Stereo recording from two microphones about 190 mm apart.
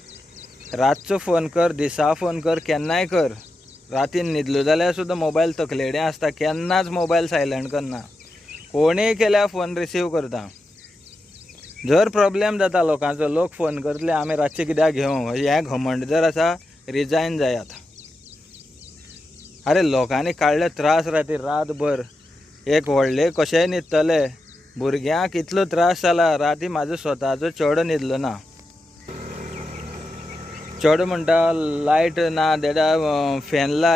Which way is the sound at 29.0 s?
45° right (ahead or behind).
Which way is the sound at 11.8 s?
Centre (ahead or behind).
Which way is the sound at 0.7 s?
Centre (ahead or behind).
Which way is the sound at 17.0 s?
Centre (ahead or behind).